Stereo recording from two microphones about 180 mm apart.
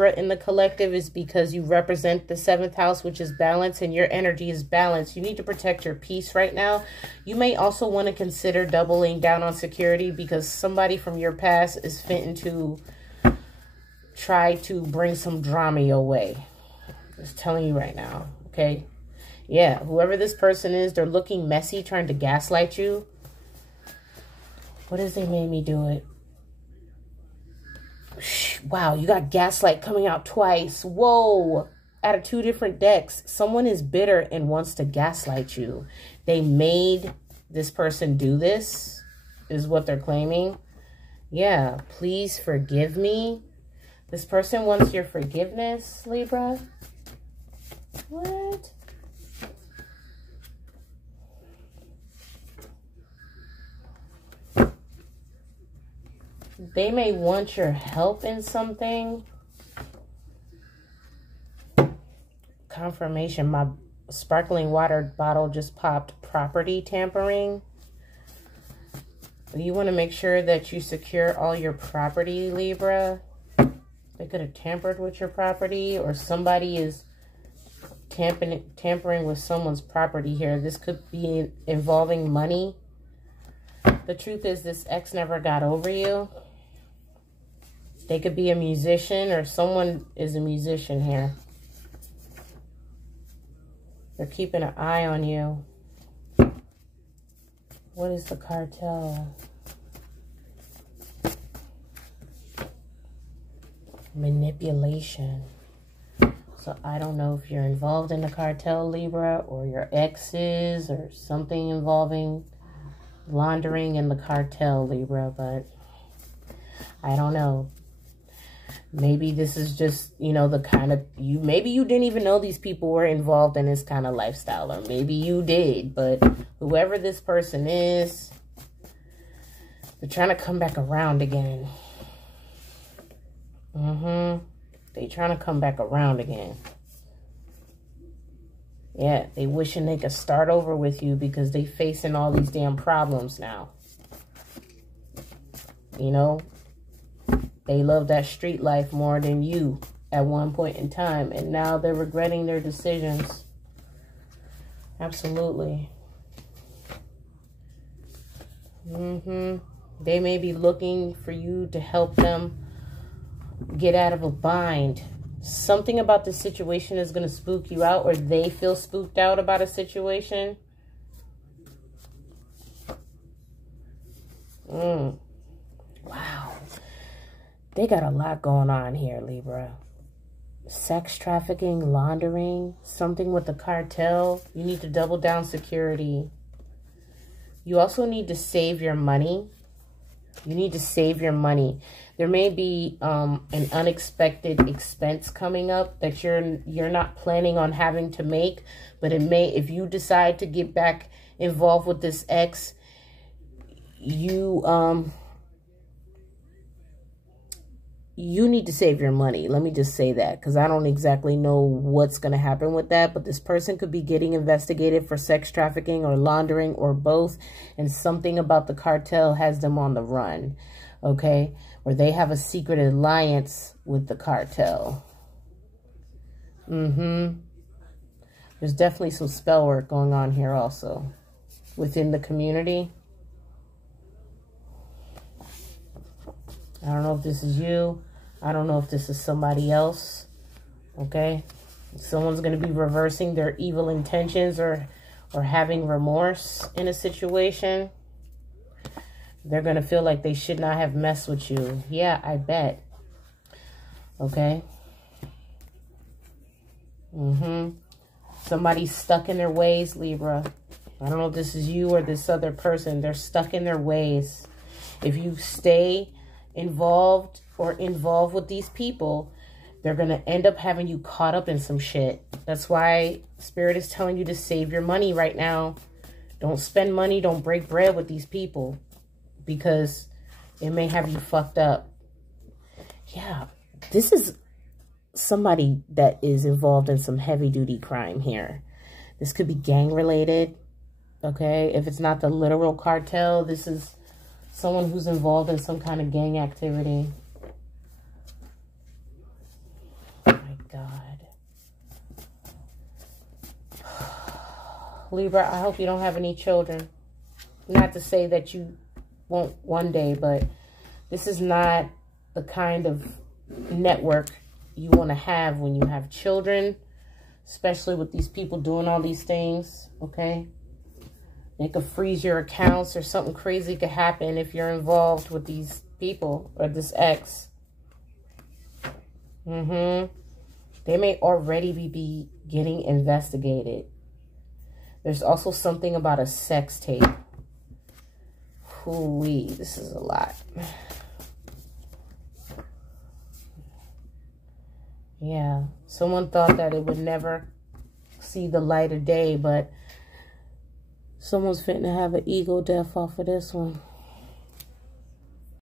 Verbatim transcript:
in the collective is because you represent the seventh house, which is balance, and your energy is balance. You need to protect your peace right now. You may also want to consider doubling down on security because somebody from your past is fitting to try to bring some drama your way. Just telling you right now, okay? Yeah, whoever this person is, they're looking messy, trying to gaslight you. What does they made me do it? Wow, you got gaslight coming out twice. Whoa, out of two different decks. Someone is bitter and wants to gaslight you. They made this person do this, is what they're claiming. Yeah, please forgive me. This person wants your forgiveness, Libra. What? They may want your help in something. Confirmation. My sparkling water bottle just popped. Property tampering. You want to make sure that you secure all your property, Libra. They could have tampered with your property, or somebody is tampering, tampering with someone's property here. This could be involving money. The truth is this ex never got over you. They could be a musician, or someone is a musician here. They're keeping an eye on you. What is the cartel? Manipulation. So I don't know if you're involved in the cartel, Libra, or your ex is, or something involving laundering in the cartel, Libra, but I don't know. Maybe this is just, you know, the kind of, you, maybe you didn't even know these people were involved in this kind of lifestyle, or maybe you did, but whoever this person is, they're trying to come back around again. Mm-hmm. They trying to come back around again. Yeah, they wishing they could start over with you because they facing all these damn problems now. You know? They love that street life more than you at one point in time. And now they're regretting their decisions. Absolutely. Mm-hmm. They may be looking for you to help them get out of a bind. Something about the situation is going to spook you out, or they feel spooked out about a situation. Mm. Wow. They got a lot going on here, Libra. Sex trafficking, laundering, something with the cartel. You need to double down security. You also need to save your money. You need to save your money. There may be um, an unexpected expense coming up that you're you're not planning on having to make, but it may, if you decide to get back involved with this ex, you um you need to save your money. Let me just say that, because I don't exactly know what's going to happen with that, but this person could be getting investigated for sex trafficking or laundering or both, and something about the cartel has them on the run, okay? Or they have a secret alliance with the cartel. Mm-hmm. There's definitely some spell work going on here also within the community. I don't know if this is you. I don't know if this is somebody else, okay? Someone's going to be reversing their evil intentions or, or having remorse in a situation. They're going to feel like they should not have messed with you. Yeah, I bet. Okay? Mm-hmm. Somebody's stuck in their ways, Libra. I don't know if this is you or this other person. They're stuck in their ways. If you stay involved or involved with these people, they're going to end up having you caught up in some shit. That's why Spirit is telling you to save your money right now. Don't spend money. Don't break bread with these people, because it may have you fucked up. Yeah, this is somebody that is involved in some heavy-duty crime here. This could be gang-related, okay? If it's not the literal cartel, this is someone who's involved in some kind of gang activity. Oh my God. Libra, I hope you don't have any children. Not to say that you won't one day, but this is not the kind of network you want to have when you have children, especially with these people doing all these things, okay? They could freeze your accounts, or something crazy could happen if you're involved with these people or this ex. Mm-hmm. They may already be, be getting investigated. There's also something about a sex tape. Hoo-wee, this is a lot. Yeah, someone thought that it would never see the light of day, but someone's fitting to have an ego death off of this one.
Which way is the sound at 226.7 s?
15° left (ahead or behind).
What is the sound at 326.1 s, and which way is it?
Speech, 20° right (ahead or behind).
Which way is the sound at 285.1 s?
10° left (ahead or behind).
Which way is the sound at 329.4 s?
10° left (ahead or behind).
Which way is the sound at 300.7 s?
10° left (ahead or behind).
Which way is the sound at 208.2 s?
15° left (ahead or behind).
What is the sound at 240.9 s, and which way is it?
Speech, 10° left (ahead or behind).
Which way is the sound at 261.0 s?
5° left (ahead or behind).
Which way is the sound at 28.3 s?
Centre (ahead or behind).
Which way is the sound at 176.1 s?
5° left (ahead or behind).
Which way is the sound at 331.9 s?
10° left (ahead or behind).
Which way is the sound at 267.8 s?
Centre (ahead or behind).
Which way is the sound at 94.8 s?
10° left (ahead or behind).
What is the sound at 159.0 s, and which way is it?
Speech, centre (ahead or behind).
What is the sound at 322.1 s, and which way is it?
A woman's voice, 10° left (ahead or behind).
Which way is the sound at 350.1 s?
15° left (ahead or behind).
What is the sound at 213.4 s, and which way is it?
Speech, 15° left (ahead or behind).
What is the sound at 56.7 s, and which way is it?
Speech, 10° left (ahead or behind).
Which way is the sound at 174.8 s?
10° left (ahead or behind).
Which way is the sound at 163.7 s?
5° left (ahead or behind).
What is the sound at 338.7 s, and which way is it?
Speech, centre (ahead or behind).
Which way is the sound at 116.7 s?
10° left (ahead or behind).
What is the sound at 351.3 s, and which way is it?
Speech, 20° left (ahead or behind).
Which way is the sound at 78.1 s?
10° left (ahead or behind).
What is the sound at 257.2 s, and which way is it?
Speech, 10° left (ahead or behind).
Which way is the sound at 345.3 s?
10° left (ahead or behind).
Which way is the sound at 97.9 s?
5° left (ahead or behind).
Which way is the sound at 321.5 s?
25° left (ahead or behind).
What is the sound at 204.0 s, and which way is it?
A woman's voice, 10° left (ahead or behind).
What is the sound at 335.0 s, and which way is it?
Speech, 10° left (ahead or behind).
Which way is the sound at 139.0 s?
10° left (ahead or behind).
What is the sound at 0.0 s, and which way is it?
A woman's voice, centre (ahead or behind).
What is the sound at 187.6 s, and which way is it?
A woman's voice, 10° left (ahead or behind).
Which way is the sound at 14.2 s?
5° left (ahead or behind).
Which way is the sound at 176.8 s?
10° left (ahead or behind).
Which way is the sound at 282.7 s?
10° left (ahead or behind).